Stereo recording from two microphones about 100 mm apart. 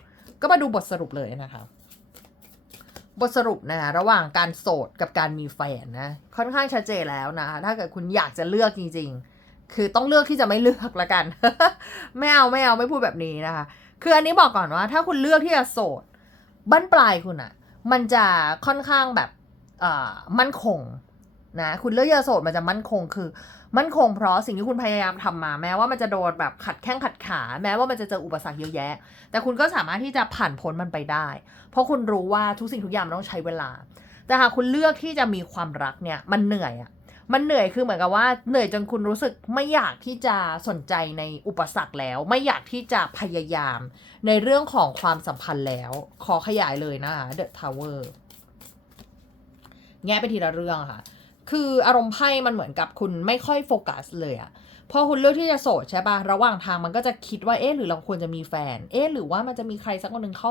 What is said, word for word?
ก็มาดูบทสรุปเลยนะคะบทสรุปนะระหว่างการโสดกับการมีแฟนนะค่อนข้างชัดเจนแล้วนะคะถ้าเกิดคุณอยากจะเลือกจริงๆคือต้องเลือกที่จะไม่เลือกละกัน ไม่เอาไม่เอาไม่พูดแบบนี้นะคะคืออันนี้บอกก่อนว่าถ้าคุณเลือกที่จะโสดบั้นปลายคุณอะมันจะค่อนข้างแบบอ่ามั่นคงนะคุณเลือกที่จะโสดมันจะมั่นคงคือมั่นคงเพราะสิ่งที่คุณพยายามทำมาแม้ว่ามันจะโดนแบบขัดแข้งขัดขาแม้ว่ามันจะเจออุปสรรคเยอะแยะแต่คุณก็สามารถที่จะผ่านพ้นมันไปได้เพราะคุณรู้ว่าทุกสิ่งทุกอย่างมันต้องใช้เวลาแต่หากคุณเลือกที่จะมีความรักเนี่ยมันเหนื่อยอ่ะมันเหนื่อยคือเหมือนกับว่าเหนื่อยจนคุณรู้สึกไม่อยากที่จะสนใจในอุปสรรคแล้วไม่อยากที่จะพยายามในเรื่องของความสัมพันธ์แล้วขอขยายเลยนะคะ The Tower แง่ไปทีละเรื่องค่ะคืออารมณ์ไพ่มันเหมือนกับคุณไม่ค่อยโฟกัสเลยอะพอคุณเลือกที่จะโสดใช่ป่ะระหว่างทางมันก็จะคิดว่าเอ๊ะหรือเราควรจะมีแฟนเอ๊ะหรือว่ามันจะมีใครสักคนหนึ่งเข้า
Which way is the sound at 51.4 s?
70° left (ahead or behind).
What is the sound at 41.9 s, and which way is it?
Speech, 5° left (ahead or behind).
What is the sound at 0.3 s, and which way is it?
A woman's voice, 45° left (ahead or behind).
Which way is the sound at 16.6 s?
40° left (ahead or behind).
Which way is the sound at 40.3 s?
45° left (ahead or behind).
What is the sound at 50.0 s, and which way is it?
Speech, 85° left.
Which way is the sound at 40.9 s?
30° left (ahead or behind).